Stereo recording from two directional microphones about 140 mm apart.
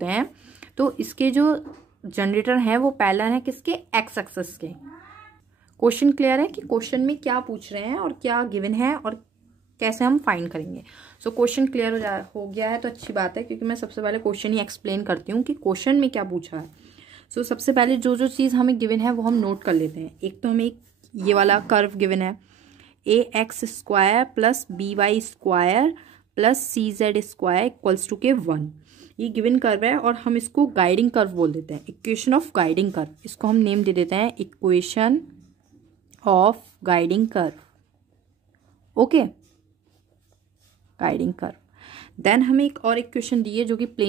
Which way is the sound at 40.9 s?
40° right (ahead or behind).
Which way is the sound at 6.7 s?
30° right (ahead or behind).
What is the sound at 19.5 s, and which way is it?
Speech, 45° right (ahead or behind).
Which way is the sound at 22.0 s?
55° right (ahead or behind).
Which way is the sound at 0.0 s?
10° right (ahead or behind).